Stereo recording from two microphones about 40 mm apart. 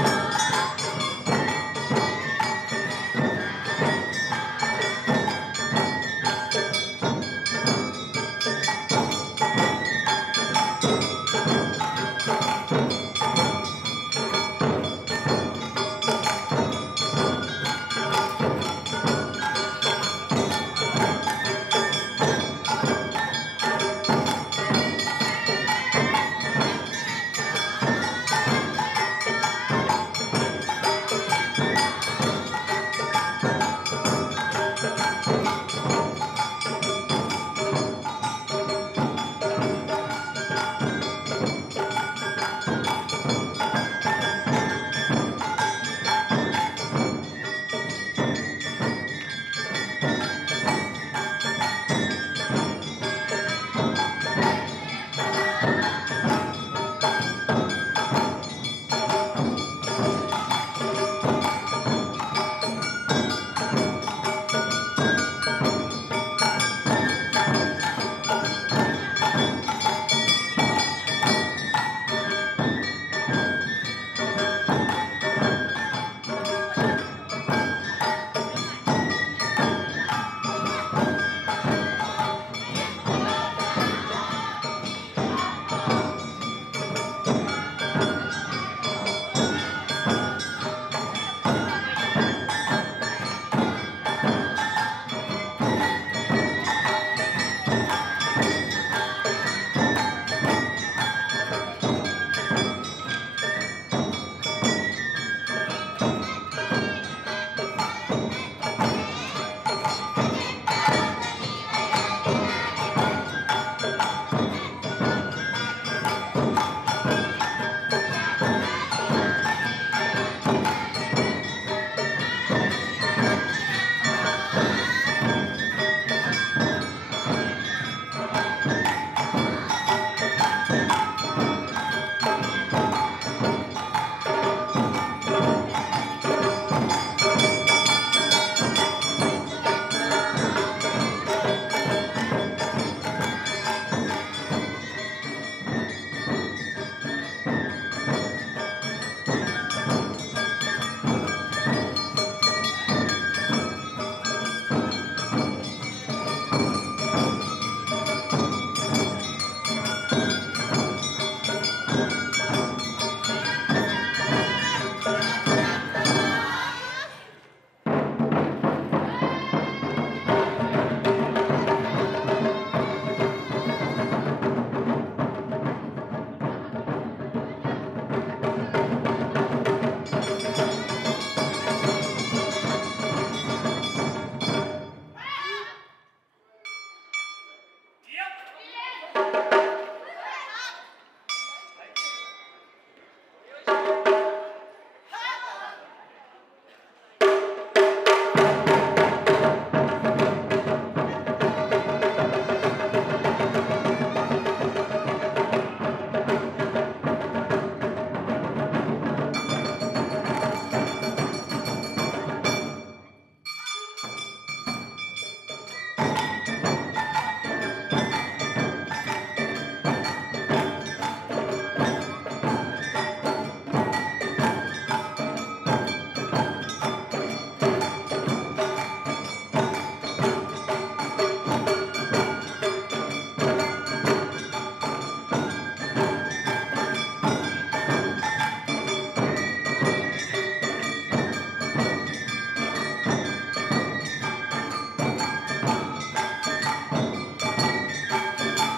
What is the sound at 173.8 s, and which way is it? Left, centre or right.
Music, centre.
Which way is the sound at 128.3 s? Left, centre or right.
Right.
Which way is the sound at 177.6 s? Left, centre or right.
Centre.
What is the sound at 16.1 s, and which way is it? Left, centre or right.
Music, centre.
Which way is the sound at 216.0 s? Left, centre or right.
Centre.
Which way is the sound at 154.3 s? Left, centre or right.
Left.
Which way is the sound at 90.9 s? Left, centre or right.
Centre.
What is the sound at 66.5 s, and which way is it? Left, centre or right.
Music, left.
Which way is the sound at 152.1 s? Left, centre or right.
Left.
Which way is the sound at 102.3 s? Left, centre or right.
Centre.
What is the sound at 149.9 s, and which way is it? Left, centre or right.
Music, centre.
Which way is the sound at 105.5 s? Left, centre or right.
Centre.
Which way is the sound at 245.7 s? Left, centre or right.
Centre.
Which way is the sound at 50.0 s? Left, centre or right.
Centre.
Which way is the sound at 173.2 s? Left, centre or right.
Centre.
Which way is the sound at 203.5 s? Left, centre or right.
Centre.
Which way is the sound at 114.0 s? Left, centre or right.
Centre.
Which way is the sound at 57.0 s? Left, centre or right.
Left.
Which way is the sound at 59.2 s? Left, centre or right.
Centre.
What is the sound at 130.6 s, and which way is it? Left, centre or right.
Music, right.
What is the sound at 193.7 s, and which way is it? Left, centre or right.
Music, centre.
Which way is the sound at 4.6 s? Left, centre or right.
Centre.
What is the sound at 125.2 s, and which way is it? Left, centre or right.
Music, centre.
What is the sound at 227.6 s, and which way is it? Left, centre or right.
Music, centre.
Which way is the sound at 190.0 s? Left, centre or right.
Centre.